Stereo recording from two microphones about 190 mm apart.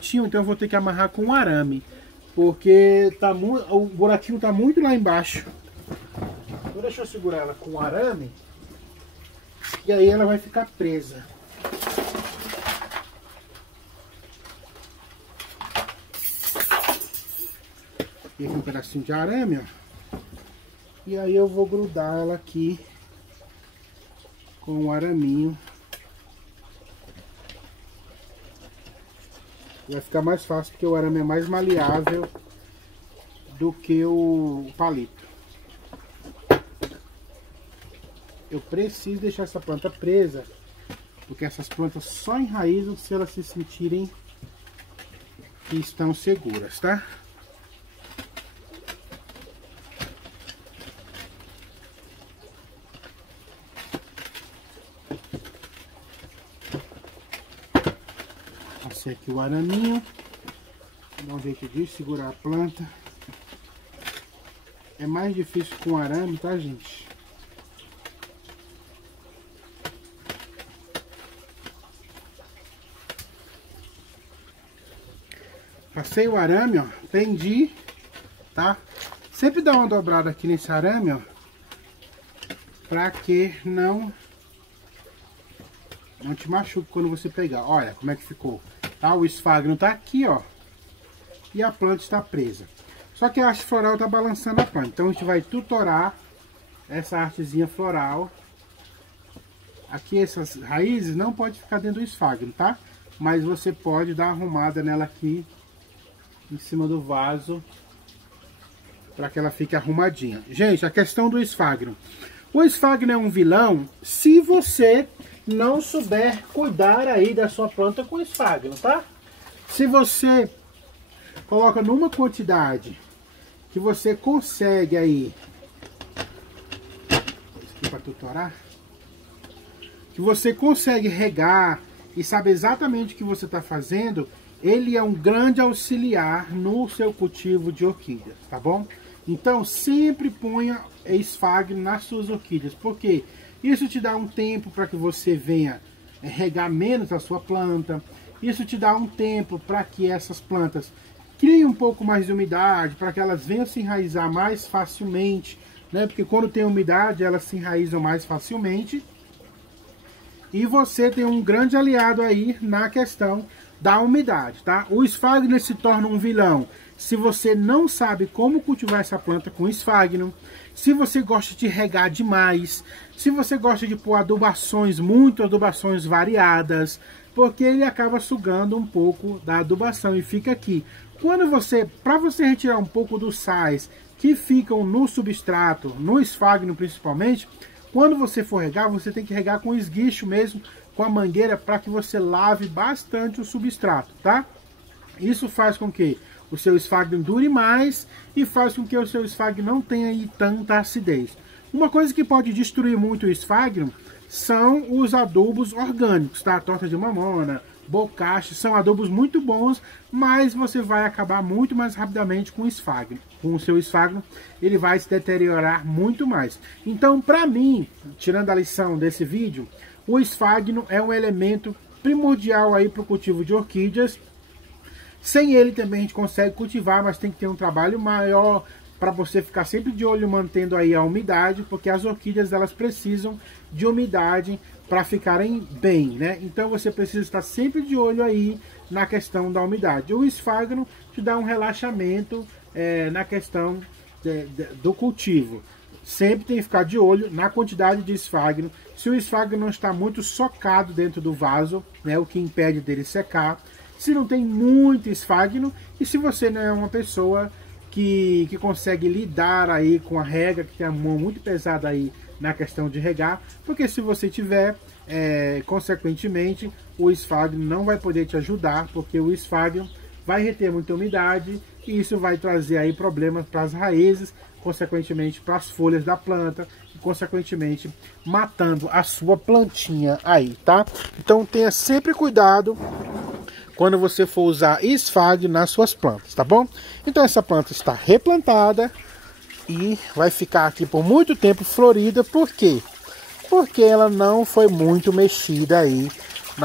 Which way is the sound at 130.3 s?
60° right (ahead or behind).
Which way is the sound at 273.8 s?
60° right (ahead or behind).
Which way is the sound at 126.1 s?
10° right (ahead or behind).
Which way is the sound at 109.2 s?
60° right (ahead or behind).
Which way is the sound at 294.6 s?
15° right (ahead or behind).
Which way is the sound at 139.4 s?
55° right (ahead or behind).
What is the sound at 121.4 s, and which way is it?
Speech, 55° right (ahead or behind).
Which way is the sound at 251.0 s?
60° right (ahead or behind).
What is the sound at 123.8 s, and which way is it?
Speech, 55° right (ahead or behind).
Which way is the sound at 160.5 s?
55° right (ahead or behind).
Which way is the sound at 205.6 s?
60° right (ahead or behind).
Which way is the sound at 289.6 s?
15° right (ahead or behind).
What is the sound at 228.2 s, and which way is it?
Speech, 55° right (ahead or behind).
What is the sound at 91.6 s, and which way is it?
Speech, 55° right (ahead or behind).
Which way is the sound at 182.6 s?
55° right (ahead or behind).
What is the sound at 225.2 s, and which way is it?
Speech, 60° right (ahead or behind).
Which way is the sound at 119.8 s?
55° right (ahead or behind).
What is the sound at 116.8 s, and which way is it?
Speech, 50° right (ahead or behind).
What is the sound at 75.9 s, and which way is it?
Speech, 65° right (ahead or behind).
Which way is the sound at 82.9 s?
60° right (ahead or behind).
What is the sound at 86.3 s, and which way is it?
Speech, 55° right (ahead or behind).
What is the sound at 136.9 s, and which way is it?
Speech, 55° right (ahead or behind).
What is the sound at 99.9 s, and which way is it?
Speech, 60° right (ahead or behind).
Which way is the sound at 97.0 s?
55° right (ahead or behind).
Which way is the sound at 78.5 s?
70° right (ahead or behind).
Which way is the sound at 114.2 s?
70° right (ahead or behind).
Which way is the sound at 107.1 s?
50° right (ahead or behind).